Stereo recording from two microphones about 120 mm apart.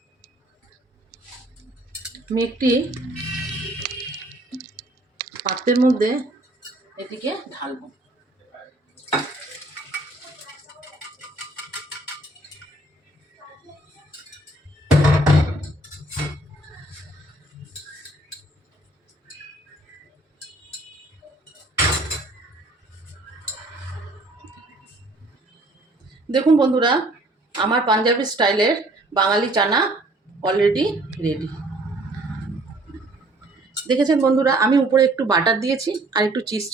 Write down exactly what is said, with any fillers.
আমি একটি পাত্রের মধ্যে এটিকে ঢালবো। দেখুন বন্ধুরা, আমার পাঞ্জাবি স্টাইলের বাঙালি চানা অলরেডি রেডি। দেখেছেন বন্ধুরা, আমি উপরে একটু বাটার দিয়েছি আর একটু চিজ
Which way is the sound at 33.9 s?
35° right (ahead or behind).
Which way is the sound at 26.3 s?
40° right (ahead or behind).